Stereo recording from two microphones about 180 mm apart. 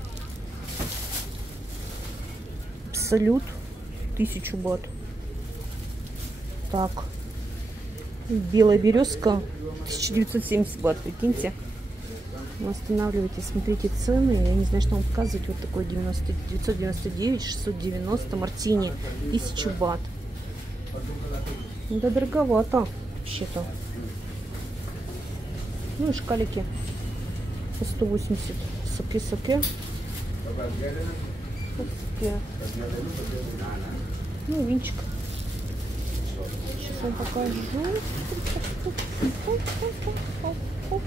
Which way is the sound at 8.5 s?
20° right (ahead or behind).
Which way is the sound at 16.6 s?
20° right (ahead or behind).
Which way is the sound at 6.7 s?
20° right (ahead or behind).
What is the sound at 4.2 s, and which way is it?
Speech, 10° right (ahead or behind).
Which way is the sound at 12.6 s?
15° right (ahead or behind).